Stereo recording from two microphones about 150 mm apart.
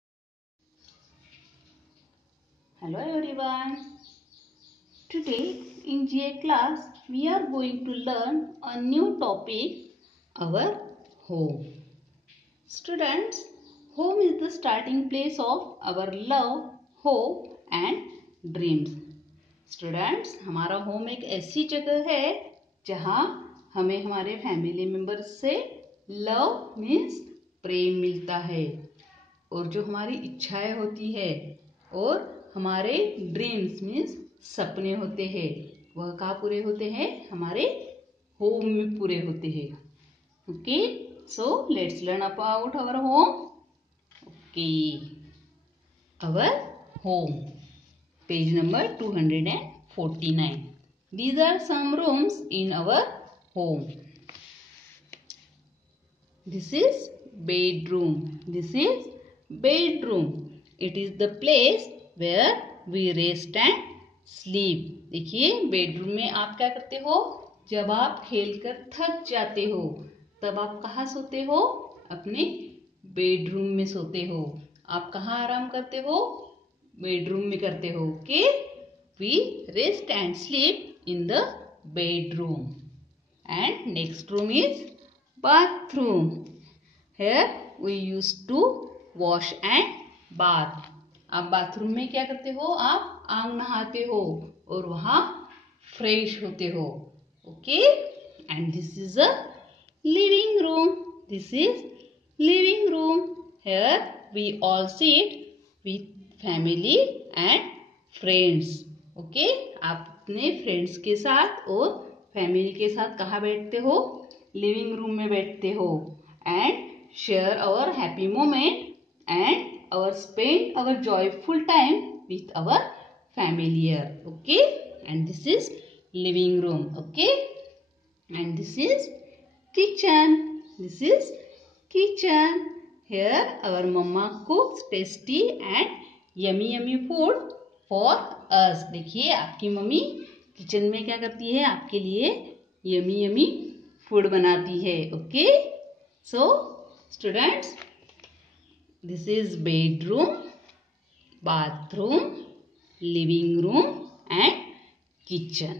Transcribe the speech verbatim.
Hello everyone. Today in G A class we are going to learn a new topic, our home. Students, home is the starting place of our love, hope and dreams. Students, हमारा home एक ऐसी जगह है जहाँ हमें हमारे family members से love means प्रेम मिलता है और जो हमारी इच्छाएं होती है और हमारे ड्रीम्स मीन्स सपने होते हैं वह कहाँ पूरे होते हैं? हमारे होम में पूरे होते हैं. Okay, so let's learn about our home. Okay, our home, page number two hundred forty nine. These are some rooms in our home. This is bedroom. This is bedroom. It is the place where we rest and sleep. देखिए, bedroom में आप क्या करते हो? जब आप खेलकर थक जाते हो तब आप कहाँ सोते हो? अपने बेडरूम में सोते हो. आप कहाँ आराम करते हो? बेडरूम में करते हो. Okay, we rest and sleep in the bedroom. And next room is bathroom. Here we used to wash and bath. आप बाथरूम में क्या करते हो? आप आंग नहाते हो और वहाँ फ्रेश होते हो. Okay, and this is a living room. This is living room. Here we all sit with family and friends. Okay, आप अपने फ्रेंड्स के साथ और फैमिली के साथ कहाँ बैठते हो? लिविंग रूम में बैठते हो. And share our happy moment and our spend our joyful time with our family here. Okay, and this is living room. Okay, and this is kitchen. This is kitchen. Here our mama cooks tasty and yummy yummy food for us. देखिए, आपकी mummy kitchen में क्या करती है? आपके लिए yummy yummy food बनाती है. Okay, so students, this is bedroom, bathroom, living room and kitchen.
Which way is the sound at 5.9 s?
50° right (ahead or behind).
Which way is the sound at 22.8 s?
45° right (ahead or behind).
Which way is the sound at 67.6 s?
35° right (ahead or behind).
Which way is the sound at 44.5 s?
40° right (ahead or behind).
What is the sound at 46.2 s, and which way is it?
A woman's voice, 50° right (ahead or behind).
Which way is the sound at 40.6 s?
45° right (ahead or behind).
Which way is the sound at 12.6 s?
45° right (ahead or behind).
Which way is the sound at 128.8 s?
55° right (ahead or behind).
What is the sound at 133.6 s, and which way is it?
A woman's voice, 55° right (ahead or behind).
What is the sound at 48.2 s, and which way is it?
A woman's voice, 60° right (ahead or behind).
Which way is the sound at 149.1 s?
45° right (ahead or behind).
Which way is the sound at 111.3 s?
50° right (ahead or behind).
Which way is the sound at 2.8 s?
30° right (ahead or behind).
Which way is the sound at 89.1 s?
50° right (ahead or behind).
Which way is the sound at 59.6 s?
45° right (ahead or behind).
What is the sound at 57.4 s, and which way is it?
A woman's voice, 45° right (ahead or behind).